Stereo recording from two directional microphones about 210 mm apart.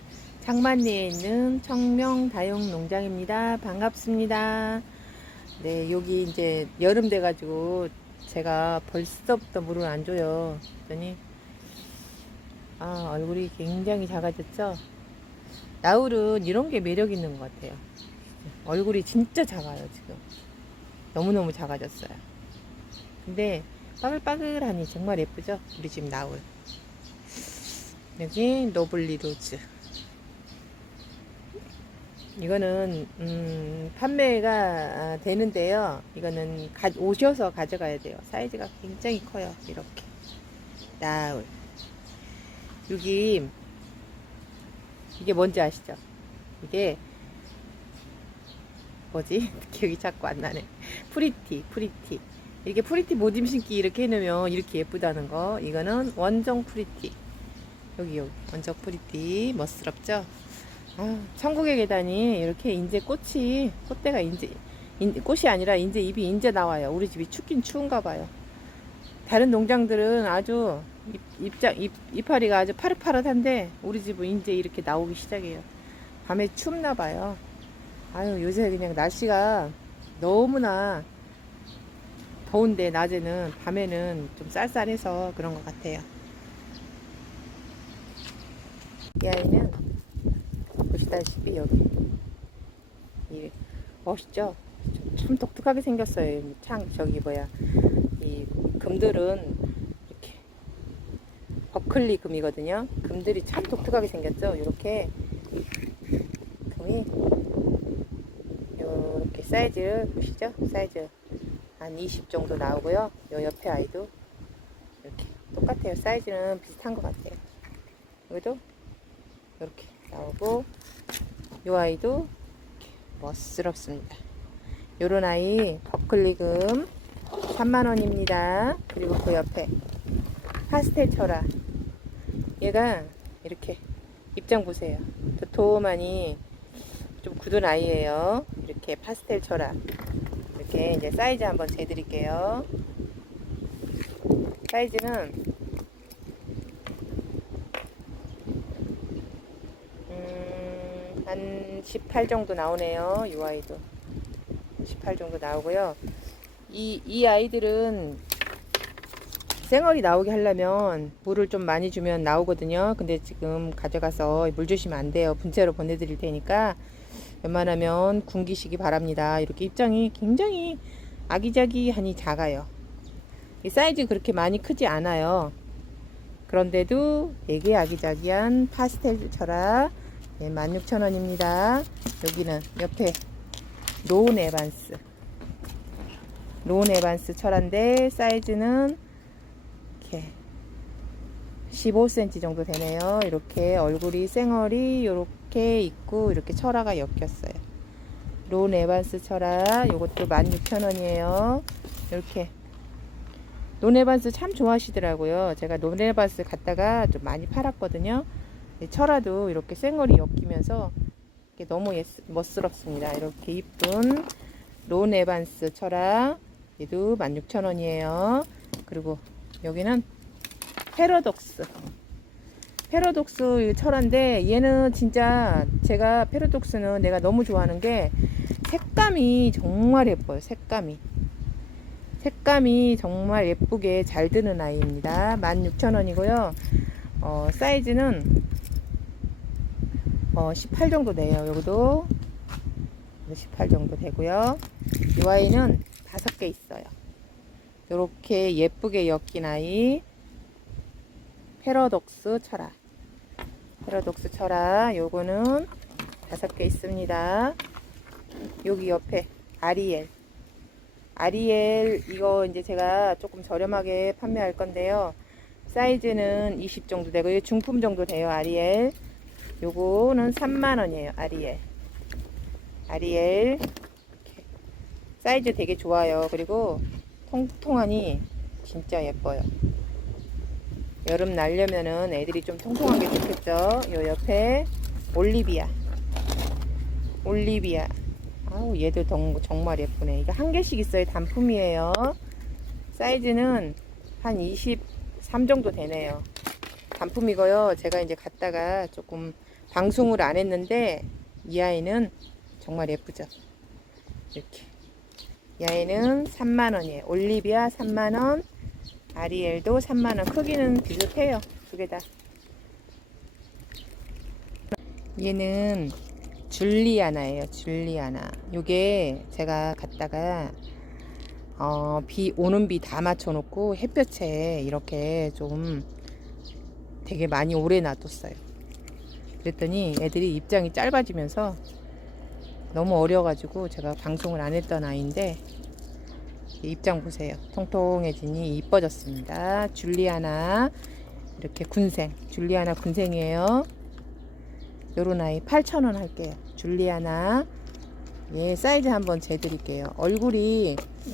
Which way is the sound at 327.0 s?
Centre (ahead or behind).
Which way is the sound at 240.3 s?
10° left (ahead or behind).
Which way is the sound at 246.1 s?
10° left (ahead or behind).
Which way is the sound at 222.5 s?
10° left (ahead or behind).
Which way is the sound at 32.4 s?
10° left (ahead or behind).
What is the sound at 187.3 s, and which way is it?
Speech, 5° left (ahead or behind).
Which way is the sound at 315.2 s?
10° left (ahead or behind).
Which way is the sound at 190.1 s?
10° left (ahead or behind).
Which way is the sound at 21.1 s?
5° left (ahead or behind).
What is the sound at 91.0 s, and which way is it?
Speech, 10° left (ahead or behind).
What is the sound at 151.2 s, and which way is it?
Speech, 5° left (ahead or behind).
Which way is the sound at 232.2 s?
5° left (ahead or behind).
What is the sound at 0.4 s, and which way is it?
Speech, 5° left (ahead or behind).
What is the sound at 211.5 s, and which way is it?
Speech, 5° left (ahead or behind).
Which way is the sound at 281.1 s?
Centre (ahead or behind).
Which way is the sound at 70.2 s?
10° left (ahead or behind).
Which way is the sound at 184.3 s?
10° left (ahead or behind).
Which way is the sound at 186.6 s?
10° left (ahead or behind).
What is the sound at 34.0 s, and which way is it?
Speech, 10° left (ahead or behind).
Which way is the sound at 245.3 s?
15° left (ahead or behind).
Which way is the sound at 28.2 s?
5° left (ahead or behind).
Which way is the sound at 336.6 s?
Centre (ahead or behind).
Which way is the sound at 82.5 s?
5° left (ahead or behind).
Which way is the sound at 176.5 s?
5° left (ahead or behind).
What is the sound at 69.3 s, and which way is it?
Speech, 10° left (ahead or behind).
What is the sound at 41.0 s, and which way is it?
Speech, 10° left (ahead or behind).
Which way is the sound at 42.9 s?
10° left (ahead or behind).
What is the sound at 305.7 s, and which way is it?
Speech, 5° left (ahead or behind).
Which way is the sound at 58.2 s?
5° left (ahead or behind).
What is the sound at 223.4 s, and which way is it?
Speech, 5° left (ahead or behind).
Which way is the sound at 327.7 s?
Centre (ahead or behind).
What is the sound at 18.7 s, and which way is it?
Speech, 5° left (ahead or behind).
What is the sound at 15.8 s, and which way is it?
Speech, 5° left (ahead or behind).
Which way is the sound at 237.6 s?
10° left (ahead or behind).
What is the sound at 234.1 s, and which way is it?
Speech, 10° left (ahead or behind).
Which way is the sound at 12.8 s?
10° left (ahead or behind).